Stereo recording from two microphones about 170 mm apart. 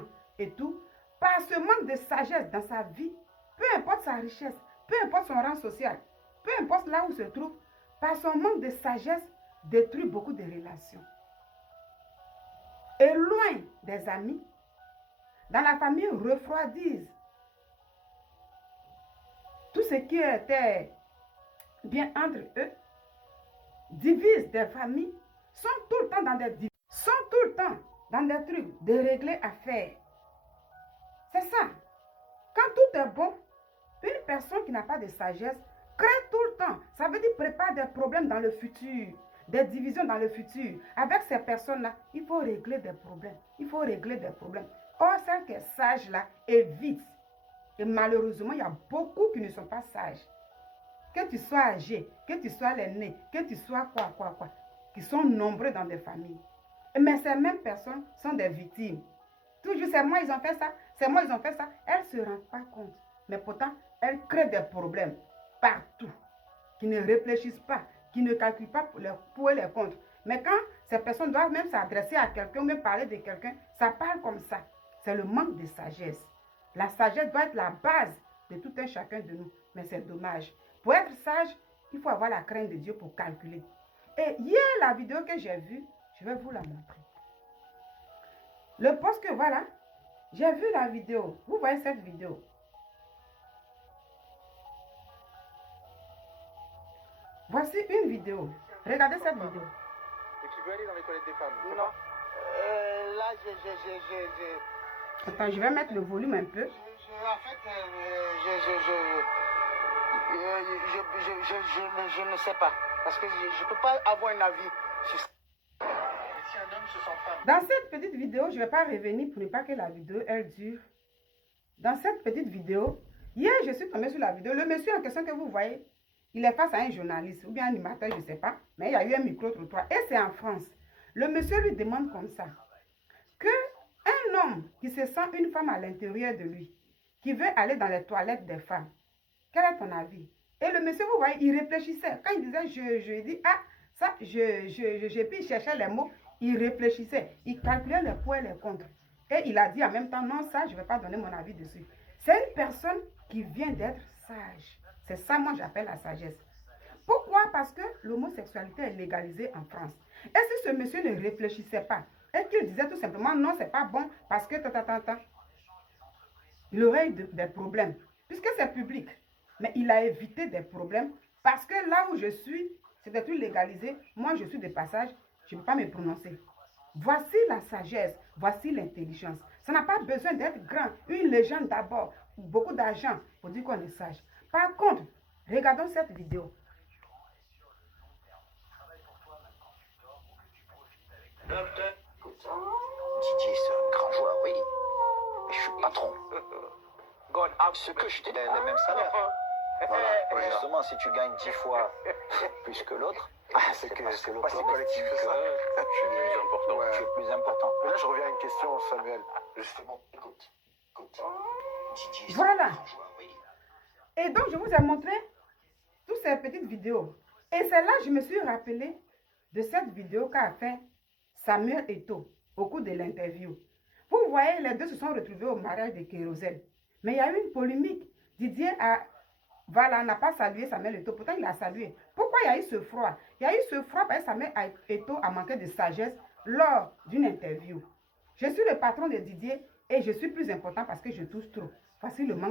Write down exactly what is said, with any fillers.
et tout, par ce manque de sagesse dans sa vie, peu importe sa richesse, peu importe son rang social, peu importe là où il se trouve, par son manque de sagesse, détruit beaucoup de relations. Et loin des amis, dans la famille, refroidissent tout ce qui était bien entre eux, divisent des familles, sont tout le temps dans des sont tout le temps dans des trucs de régler à faire. C'est ça. Quand tout est bon, une personne qui n'a pas de sagesse crée tout le temps. Ça veut dire prépare des problèmes dans le futur, des divisions dans le futur. Avec ces personnes-là, il faut régler des problèmes. Il faut régler des problèmes. Or, celle qui est sage là évite. Et malheureusement, il y a beaucoup qui ne sont pas sages. Que tu sois âgé, que tu sois l'aîné, que tu sois quoi, quoi, quoi, qui sont nombreux dans des familles. Mais ces mêmes personnes sont des victimes. Toujours, c'est moi, ils ont fait ça, c'est moi, ils ont fait ça. Elles ne se rendent pas compte. Mais pourtant, elles créent des problèmes partout. Qui ne réfléchissent pas, qui ne calculent pas pour les pour et les contre. Mais quand ces personnes doivent même s'adresser à quelqu'un ou même parler de quelqu'un, ça parle comme ça. C'est le manque de sagesse. La sagesse doit être la base de tout un chacun de nous. Mais c'est dommage. Pour être sage, il faut avoir la crainte de Dieu pour calculer. Et hier, la vidéo que j'ai vue, je vais vous la montrer. Le poste que voilà, j'ai vu la vidéo. Vous voyez cette vidéo. Voici une vidéo. Regardez cette vidéo. Et qui veut aller dans les toilettes des femmes? Non. Euh, là, je, je, je, je, je... Attends, je vais mettre le volume un peu. Je, je, en fait, euh, je, je, je, je, je, je, je, je, je ne sais pas. Parce que je ne peux pas avoir un avis sur ça. Si un homme se sent femme. Dans cette petite vidéo, je ne vais pas revenir pour ne pas que la vidéo, elle dure. Dans cette petite vidéo, hier, je suis tombée sur la vidéo. Le monsieur en question que vous voyez, il est face à un journaliste ou bien un animateur, je ne sais pas. Mais il y a eu un micro-trottoir. Et c'est en France. Le monsieur lui demande comme ça. Que un homme qui se sent une femme à l'intérieur de lui, qui veut aller dans les toilettes des femmes, quel est ton avis? Et le monsieur, vous voyez, il réfléchissait. Quand il disait je, je dis, ah, ça, je, je, je, je, puis il cherchait les mots, il réfléchissait. Il calculait les pour et les contre. Et il a dit en même temps, non, ça, je ne vais pas donner mon avis dessus. C'est une personne qui vient d'être sage. C'est ça, moi, j'appelle la sagesse. Pourquoi? Parce que l'homosexualité est légalisée en France. Et si ce monsieur ne réfléchissait pas, et qu'il disait tout simplement, non, c'est pas bon, parce que, ta, ta, ta, ta, il aurait eu de, des problèmes, puisque c'est public. Mais il a évité des problèmes, parce que là où je suis, c'est des trucs légalisés. Moi, je suis de passage, je ne peux pas me prononcer. Voici la sagesse, voici l'intelligence. Ça n'a pas besoin d'être grand, une légende d'abord, beaucoup d'argent pour dire qu'on est sage. Par contre, regardons cette vidéo. Didier, c'est un grand joueur, oui. Mais je suis patron. Ce que je t'ai donné le même salaire. Voilà. Et justement, si tu gagnes dix fois plus que l'autre, ah, c'est que c'est pas si collectif que ça. Je suis plus important. Ouais. Je suis plus important. Mais là, je reviens à une question, Samuel. Justement, écoute. écoute. Didier, voilà. Joueur, oui. Et donc, je vous ai montré toutes ces petites vidéos. Et c'est là que je me suis rappelé de cette vidéo qu'a fait Samuel Eto'o au cours de l'interview. Vous voyez, les deux se sont retrouvés au mariage de Kérosène. Mais il y a eu une polémique. Didier a, voilà, n'a pas salué Samuel Eto'o. Pourtant, il a salué. Pourquoi il y a eu ce froid? Il y a eu ce froid parce que Samuel Eto'o a manqué de sagesse lors d'une interview. Je suis le patron de Didier et je suis plus important parce que je touche trop. Voici le manque.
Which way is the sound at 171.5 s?
50° right (ahead or behind).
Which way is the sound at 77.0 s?
50° right (ahead or behind).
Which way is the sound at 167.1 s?
45° right (ahead or behind).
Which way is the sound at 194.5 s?
35° right (ahead or behind).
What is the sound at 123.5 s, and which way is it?
Speech, 50° right (ahead or behind).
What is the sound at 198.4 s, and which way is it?
A woman's voice, 35° right (ahead or behind).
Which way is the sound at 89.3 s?
50° right (ahead or behind).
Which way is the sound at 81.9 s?
50° right (ahead or behind).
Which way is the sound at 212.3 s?
40° right (ahead or behind).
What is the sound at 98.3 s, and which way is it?
Speech, 40° right (ahead or behind).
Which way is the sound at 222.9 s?
50° right (ahead or behind).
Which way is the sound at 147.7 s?
50° right (ahead or behind).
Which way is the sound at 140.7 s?
50° right (ahead or behind).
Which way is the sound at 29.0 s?
55° right (ahead or behind).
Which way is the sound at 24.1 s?
50° right (ahead or behind).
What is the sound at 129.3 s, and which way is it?
Speech, 40° right (ahead or behind).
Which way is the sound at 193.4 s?
35° right (ahead or behind).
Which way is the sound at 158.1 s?
40° right (ahead or behind).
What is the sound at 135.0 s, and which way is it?
A woman's voice, 50° right (ahead or behind).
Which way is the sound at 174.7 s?
40° right (ahead or behind).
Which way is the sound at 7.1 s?
40° right (ahead or behind).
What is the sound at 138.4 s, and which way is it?
Speech, 40° right (ahead or behind).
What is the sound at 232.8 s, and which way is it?
Speech, 40° right (ahead or behind).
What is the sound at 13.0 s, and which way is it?
Speech, 45° right (ahead or behind).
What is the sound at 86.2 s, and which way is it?
A woman's voice, 40° right (ahead or behind).